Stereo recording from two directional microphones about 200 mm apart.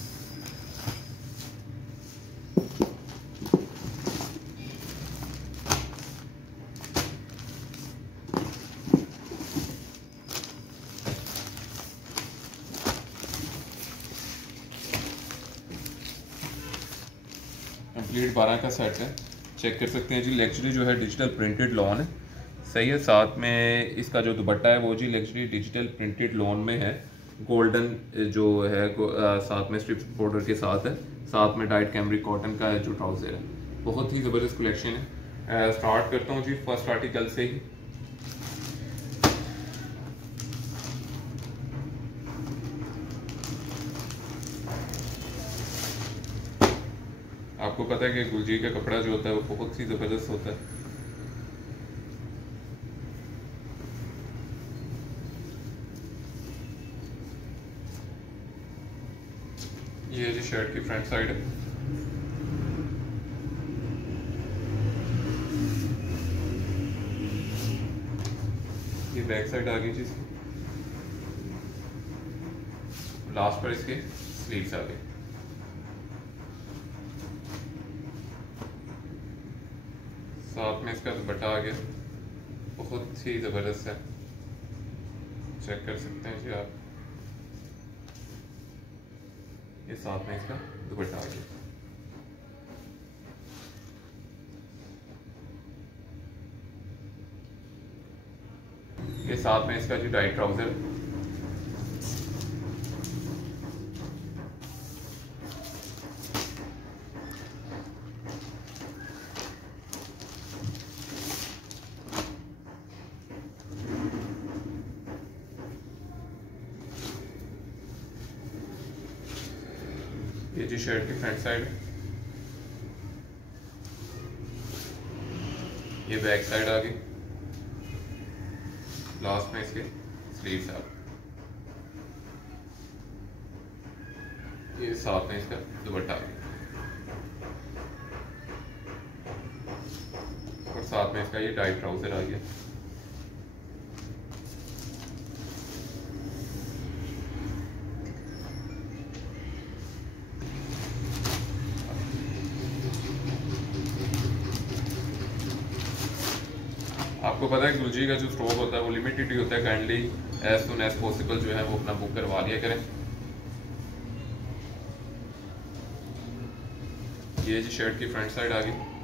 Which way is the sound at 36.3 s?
Centre (ahead or behind).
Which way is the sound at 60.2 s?
Centre (ahead or behind).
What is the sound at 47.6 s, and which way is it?
A man's voice, centre (ahead or behind).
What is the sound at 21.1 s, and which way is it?
Speech, 25° left (ahead or behind).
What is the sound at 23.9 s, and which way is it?
Speech, 20° right (ahead or behind).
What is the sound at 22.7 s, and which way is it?
Speech, centre (ahead or behind).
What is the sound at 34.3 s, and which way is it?
Speech, 25° left (ahead or behind).